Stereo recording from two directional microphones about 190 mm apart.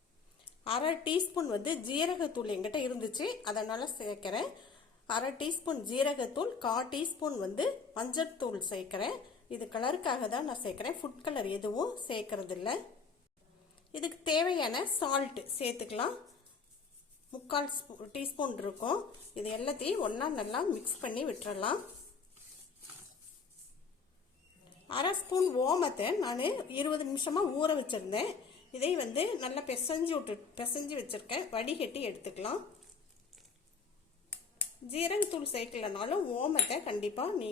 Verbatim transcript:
அரை டீஸ்பூன் வந்து ஜீரகத்தூள் என்கிட்ட இருந்துச்சு, அதனால் சேர்க்குறேன். அரை டீஸ்பூன் ஜீரகத்தூள், கால் டீஸ்பூன் வந்து மஞ்சள்தூள் சேர்க்குறேன். இது கலருக்காக தான் நான் சேர்க்குறேன், ஃபுட் கலர் எதுவும் சேர்க்கறது இல்லை. இதுக்கு தேவையான சால்ட் சேர்த்துக்கலாம். முக்கால் டீஸ்பூன் இருக்கும். இது எல்லாத்தையும் ஒன்றா நல்லா மிக்ஸ் பண்ணி விட்டுறலாம். அரை ஸ்பூன் ஓமத்தை நான் இருபது நிமிஷமாக ஊற வச்சுருந்தேன். இதை வந்து நல்லா பிசைஞ்சு விட்டு பிசைஞ்சு வச்சுருக்கேன். வடிகட்டி எடுத்துக்கலாம். ஜீரகத்தூள் சேர்க்கலனாலும் ஓமத்தை கண்டிப்பாக நீ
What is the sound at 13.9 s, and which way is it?
A woman's voice, 25° left (ahead or behind).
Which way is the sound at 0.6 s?
30° left (ahead or behind).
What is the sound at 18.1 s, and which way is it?
A woman's voice, 30° left (ahead or behind).